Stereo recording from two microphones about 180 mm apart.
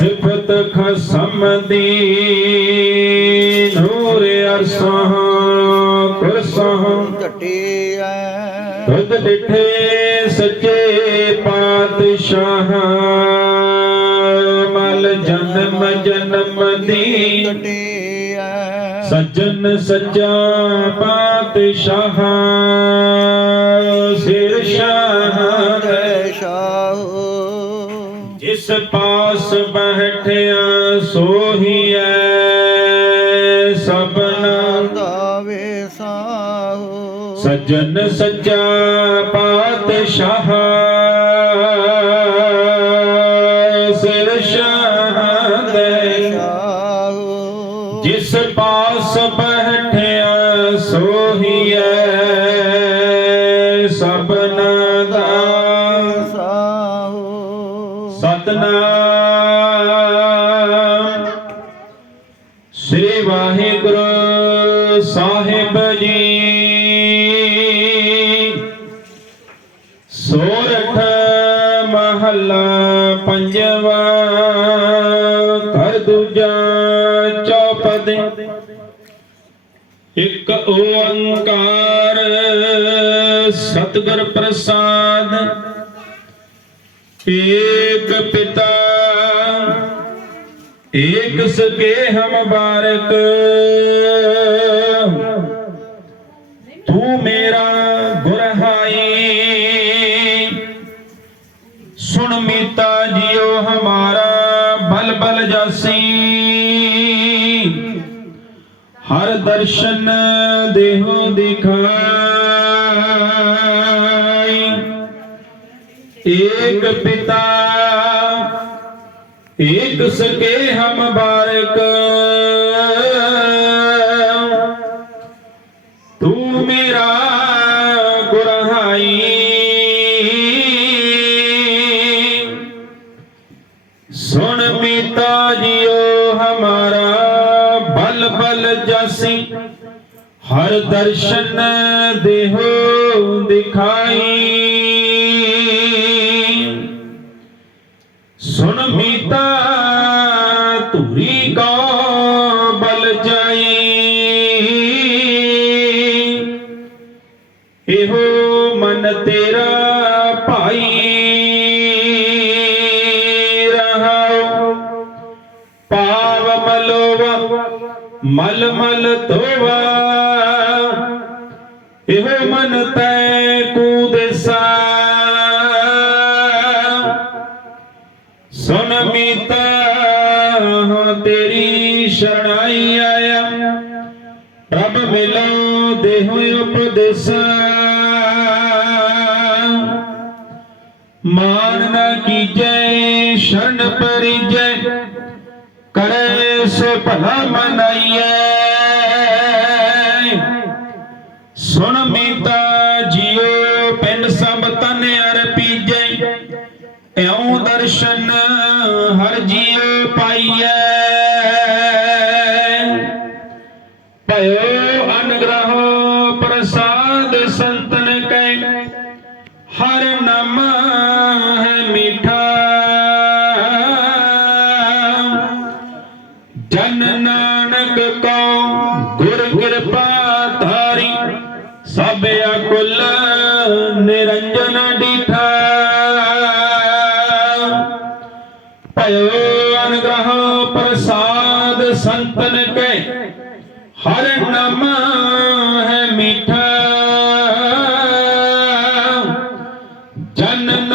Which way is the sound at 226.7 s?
50° right (ahead or behind).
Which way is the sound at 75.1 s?
10° left (ahead or behind).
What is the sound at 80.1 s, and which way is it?
Mantra, 45° right (ahead or behind).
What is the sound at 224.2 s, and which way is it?
Music, 50° right (ahead or behind).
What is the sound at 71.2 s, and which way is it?
Music, 35° left (ahead or behind).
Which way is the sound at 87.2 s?
65° right (ahead or behind).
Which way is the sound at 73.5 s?
10° left (ahead or behind).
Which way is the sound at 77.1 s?
Centre (ahead or behind).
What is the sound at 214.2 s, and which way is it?
Music, 50° right (ahead or behind).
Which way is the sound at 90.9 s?
65° right (ahead or behind).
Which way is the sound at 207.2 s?
60° right (ahead or behind).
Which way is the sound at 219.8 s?
50° right (ahead or behind).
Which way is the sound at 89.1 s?
65° right (ahead or behind).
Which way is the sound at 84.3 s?
65° right (ahead or behind).